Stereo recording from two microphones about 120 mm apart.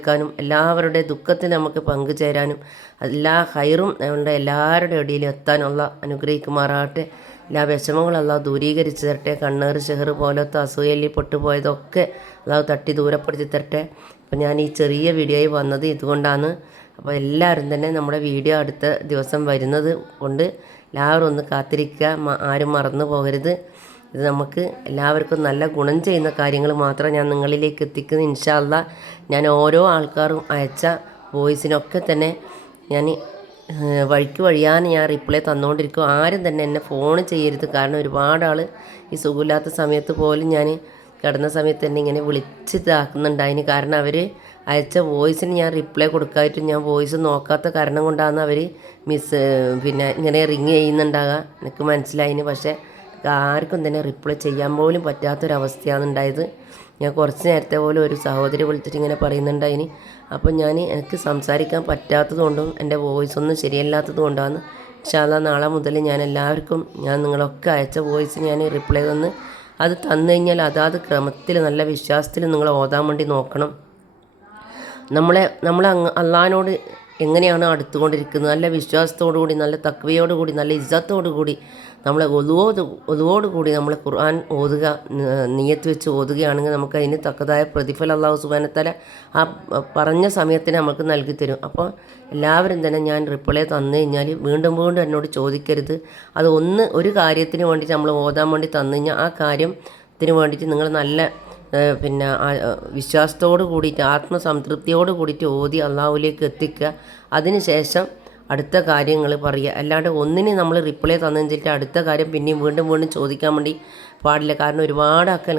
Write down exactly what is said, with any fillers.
ാനും എല്ലാവരുടെ ദുഃഖത്തിൽ നമുക്ക് പങ്കുചേരാനും എല്ലാ ഹൈറും നമ്മുടെ എല്ലാവരുടെ ഇടയിലും എത്താനുള്ള അനുഗ്രഹിക്കുമാറാകട്ടെ. എല്ലാ വിഷമങ്ങളും അല്ലാഹു ദൂരീകരിച്ച് തരട്ടെ. കണ്ണേർ ഷെഹർ പോലത്തെ അസൂയല്ലി പൊട്ടുപോയതൊക്കെ അല്ലാഹു തട്ടി ദൂരപ്പെടുത്തി തരട്ടെ. അപ്പോൾ ഞാൻ ഈ ചെറിയ വീഡിയോയിൽ വന്നത് ഇതുകൊണ്ടാണ്. അപ്പോൾ എല്ലാവരും തന്നെ നമ്മുടെ വീഡിയോ അടുത്ത ദിവസം വരുന്നത് കൊണ്ട് എല്ലാവരും ഒന്ന് കാത്തിരിക്കുക, ആരും മറന്നു പോകരുത്. ഇത് നമുക്ക് എല്ലാവർക്കും നല്ല ഗുണം ചെയ്യുന്ന കാര്യങ്ങൾ മാത്രം ഞാൻ നിങ്ങളിലേക്ക് എത്തിക്കുന്നത്. ഇൻഷാ അല്ലാഹ് ഞാൻ ഓരോ ആൾക്കാരും അയച്ച വോയിസിനൊക്കെ തന്നെ ഞാൻ വഴിക്ക് വഴിയാൻ ഞാൻ റിപ്ലൈ തന്നുകൊണ്ടിരിക്കും. ആരും തന്നെ എന്നെ ഫോൺ ചെയ്യരുത്. കാരണം ഒരുപാട് ആൾ ഈ സുഖമില്ലാത്ത സമയത്ത് പോലും ഞാൻ കിടന്ന സമയത്ത് തന്നെ ഇങ്ങനെ വിളിച്ചിതാക്കുന്നുണ്ട്. അതിന് കാരണം അവർ അയച്ച വോയിസിന് ഞാൻ റിപ്ലൈ കൊടുക്കായിട്ടും ഞാൻ വോയിസ് നോക്കാത്ത കാരണം കൊണ്ടാണ് അവർ മിസ് പിന്നെ ഇങ്ങനെ റിങ് ചെയ്യുന്നുണ്ടാകുക. എനിക്ക് മനസ്സിലായിന്. പക്ഷേ ആർക്കും തന്നെ റിപ്ലൈ ചെയ്യാൻ പോലും പറ്റാത്തൊരവസ്ഥയാണ് ഉണ്ടായത്. ഞാൻ കുറച്ച് നേരത്തെ പോലും ഒരു സഹോദരി വിളിച്ചിട്ട് ഇങ്ങനെ പറയുന്നുണ്ടായിന്. അപ്പോൾ ഞാൻ എനിക്ക് സംസാരിക്കാൻ പറ്റാത്തത് കൊണ്ടും എൻ്റെ വോയിസ് ഒന്നും ശരിയല്ലാത്തത് കൊണ്ടാണ്. ഇൻഷാ അല്ലാഹ് നാളെ മുതൽ ഞാൻ എല്ലാവർക്കും ഞാൻ നിങ്ങളൊക്കെ അയച്ച വോയിസ് ഞാൻ റിപ്ലൈ തന്ന് അത് തന്നു കഴിഞ്ഞാൽ അതാത് ക്രമത്തിൽ നല്ല വിശ്വാസത്തിൽ നിങ്ങൾ ഓതാൻ വേണ്ടി നോക്കണം. നമ്മളെ നമ്മൾ അള്ളാഹിനോട് എങ്ങനെയാണ് അടുത്തുകൊണ്ടിരിക്കുന്നത്? നല്ല വിശ്വാസത്തോടു കൂടി, നല്ല തക്വയോടു കൂടി, നല്ല ഇസ്സത്തോടു കൂടി നമ്മളെ ഒതുവോട് ഒതുവോട് കൂടി നമ്മൾ ഖുർആൻ ഓതുക, നിയത്ത് വെച്ച് ഓതുകയാണെങ്കിൽ നമുക്ക് അതിന് തക്കതായ പ്രതിഫലം അല്ലാഹു സുബ്ഹാനഹു വ തആല ആ പറഞ്ഞ സമയത്തിന് നമുക്ക് നൽകി തരും. അപ്പോൾ എല്ലാവരും തന്നെ ഞാൻ റിപ്ലൈ തന്നു കഴിഞ്ഞാൽ വീണ്ടും വീണ്ടും എന്നോട് ചോദിക്കരുത്. അത് ഒന്ന് ഒരു കാര്യത്തിന് വേണ്ടിയിട്ട് നമ്മൾ ഓതാൻ വേണ്ടി തന്നു കഴിഞ്ഞാൽ ആ കാര്യത്തിന് വേണ്ടിയിട്ട് നിങ്ങൾ നല്ല പിന്നെ വിശ്വാസത്തോട് കൂടിയിട്ട് ആത്മസംതൃപ്തിയോട് കൂടിയിട്ട് ഓതി അള്ളാഹുവിലേക്ക് എത്തിക്കുക. അതിന് ശേഷം അടുത്ത കാര്യങ്ങൾ പറയുക. അല്ലാണ്ട് ഒന്നിന് നമ്മൾ റിപ്ലൈ തന്നതിന് അടുത്ത കാര്യം പിന്നെയും വീണ്ടും വീണ്ടും ചോദിക്കാൻ വേണ്ടി പാടില്ല. കാരണം ഒരുപാട് ആക്കാൻ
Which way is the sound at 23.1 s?
30° right (ahead or behind).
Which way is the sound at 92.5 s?
25° right (ahead or behind).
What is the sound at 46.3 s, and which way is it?
Speech, 30° right (ahead or behind).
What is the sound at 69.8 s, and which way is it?
Speech, 35° right (ahead or behind).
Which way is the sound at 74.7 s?
35° right (ahead or behind).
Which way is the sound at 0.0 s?
25° right (ahead or behind).